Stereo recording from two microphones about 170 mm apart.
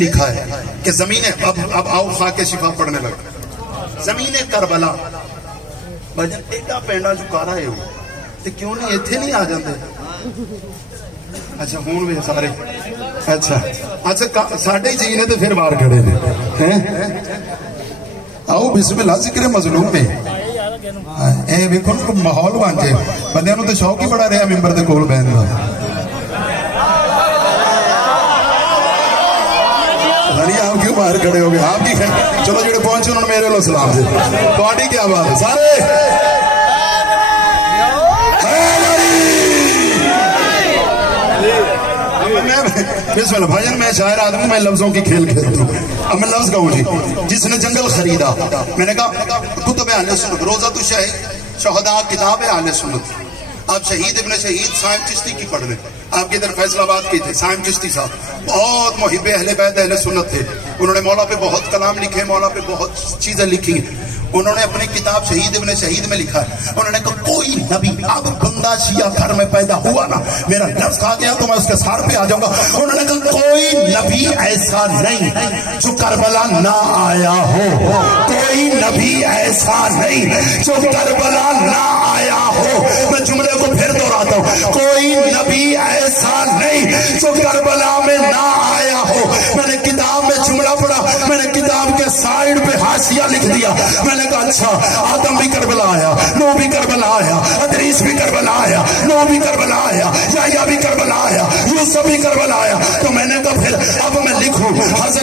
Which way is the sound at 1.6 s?
60° right (ahead or behind).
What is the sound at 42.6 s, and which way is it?
A man's voice, centre (ahead or behind).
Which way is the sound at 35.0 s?
Centre (ahead or behind).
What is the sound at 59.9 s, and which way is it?
A man's voice, centre (ahead or behind).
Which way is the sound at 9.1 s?
Centre (ahead or behind).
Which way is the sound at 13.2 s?
60° right (ahead or behind).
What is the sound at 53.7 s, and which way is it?
A man's voice, centre (ahead or behind).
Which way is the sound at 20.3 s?
45° left (ahead or behind).